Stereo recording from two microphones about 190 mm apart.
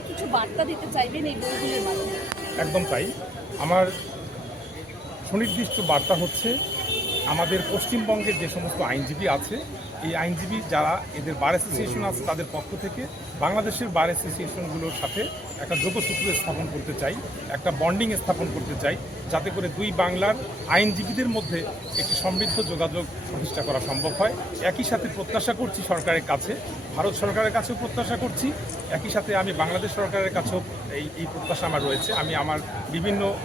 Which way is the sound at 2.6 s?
5° right (ahead or behind).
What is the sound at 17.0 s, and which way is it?
Speech, 5° right (ahead or behind).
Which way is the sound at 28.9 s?
5° right (ahead or behind).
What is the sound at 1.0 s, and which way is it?
Speech, 35° right (ahead or behind).